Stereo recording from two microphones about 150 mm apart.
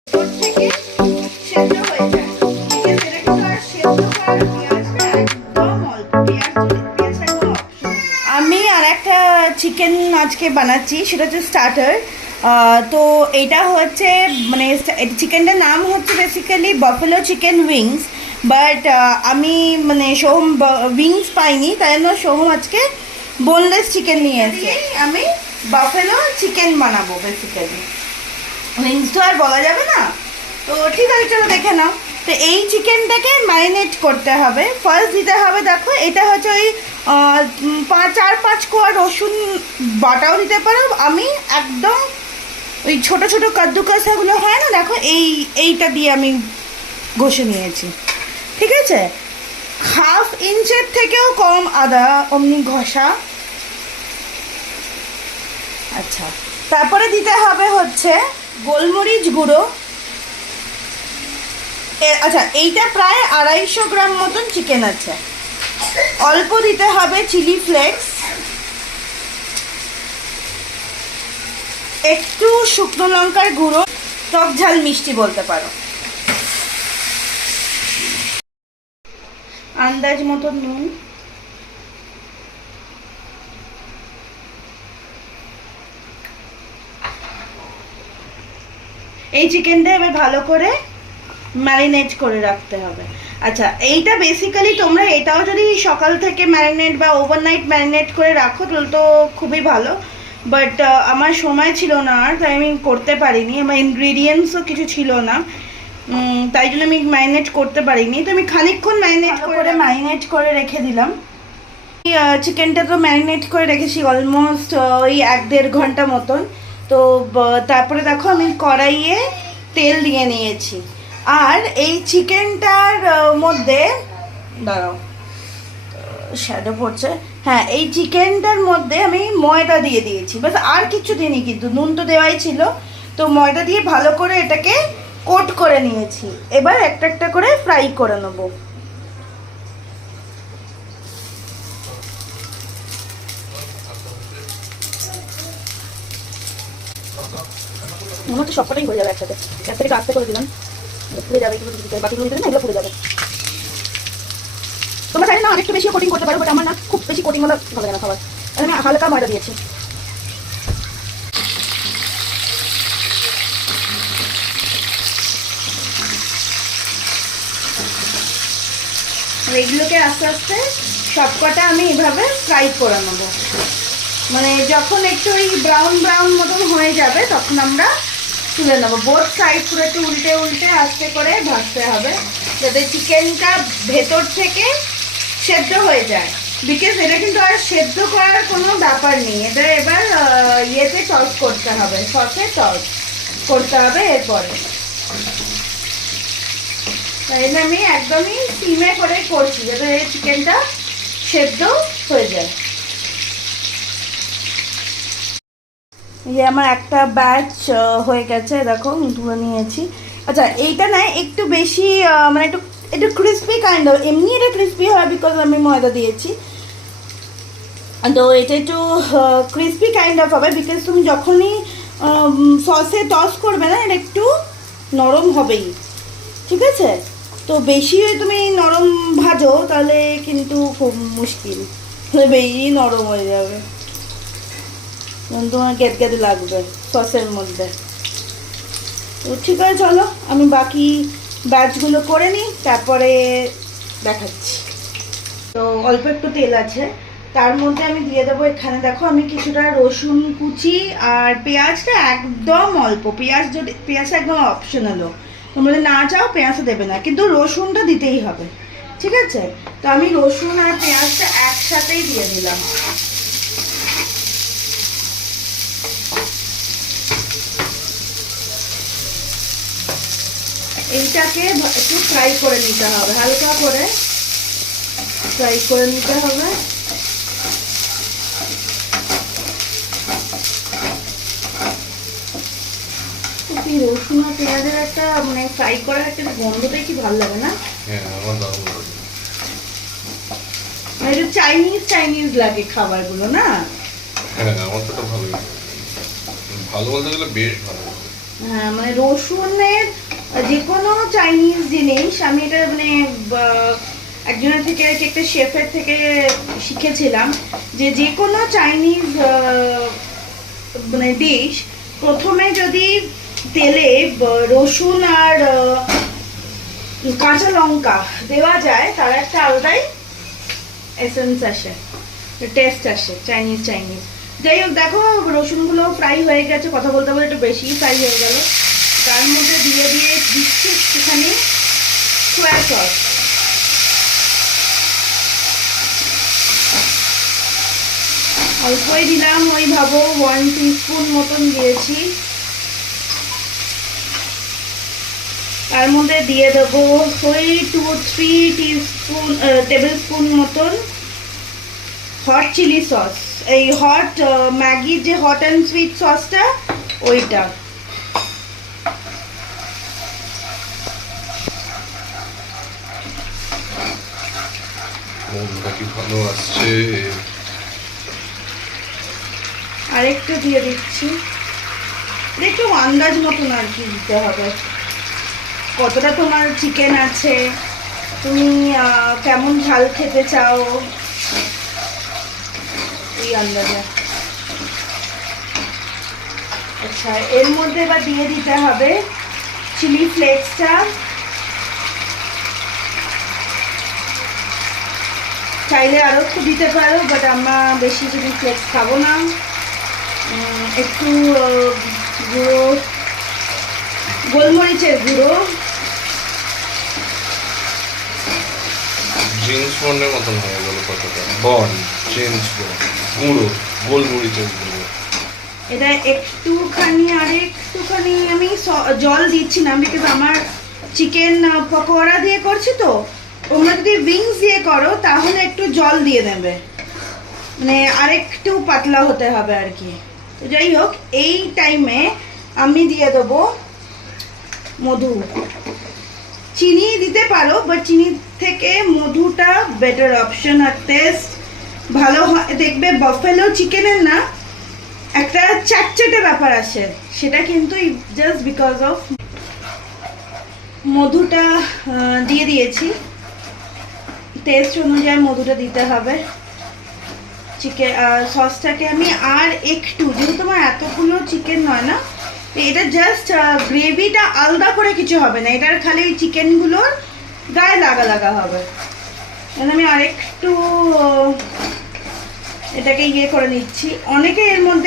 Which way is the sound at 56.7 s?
25° right (ahead or behind).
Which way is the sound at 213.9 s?
30° left (ahead or behind).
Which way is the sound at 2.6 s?
10° left (ahead or behind).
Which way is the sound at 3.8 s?
15° right (ahead or behind).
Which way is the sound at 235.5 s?
50° left (ahead or behind).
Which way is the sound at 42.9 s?
70° right (ahead or behind).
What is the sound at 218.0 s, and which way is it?
Speech, 35° left (ahead or behind).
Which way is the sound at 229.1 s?
60° left (ahead or behind).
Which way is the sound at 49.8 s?
90° right.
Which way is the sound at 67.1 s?
30° right (ahead or behind).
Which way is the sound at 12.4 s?
45° right (ahead or behind).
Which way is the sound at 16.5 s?
45° right (ahead or behind).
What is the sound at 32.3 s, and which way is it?
Speech, 45° right (ahead or behind).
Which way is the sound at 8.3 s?
40° right (ahead or behind).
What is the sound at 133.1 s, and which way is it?
A woman's voice, centre (ahead or behind).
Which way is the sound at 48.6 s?
70° right (ahead or behind).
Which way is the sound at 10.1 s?
60° right (ahead or behind).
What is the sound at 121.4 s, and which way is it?
A woman's voice, centre (ahead or behind).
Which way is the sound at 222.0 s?
45° left (ahead or behind).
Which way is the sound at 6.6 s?
Centre (ahead or behind).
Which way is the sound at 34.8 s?
65° right (ahead or behind).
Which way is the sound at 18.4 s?
50° right (ahead or behind).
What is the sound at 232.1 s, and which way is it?
Speech, 55° left (ahead or behind).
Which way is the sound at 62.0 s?
35° right (ahead or behind).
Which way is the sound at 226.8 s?
40° left (ahead or behind).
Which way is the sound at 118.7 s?
Centre (ahead or behind).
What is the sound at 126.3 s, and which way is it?
A woman's voice, centre (ahead or behind).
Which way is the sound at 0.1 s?
15° right (ahead or behind).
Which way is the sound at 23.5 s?
50° right (ahead or behind).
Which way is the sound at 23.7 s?
60° right (ahead or behind).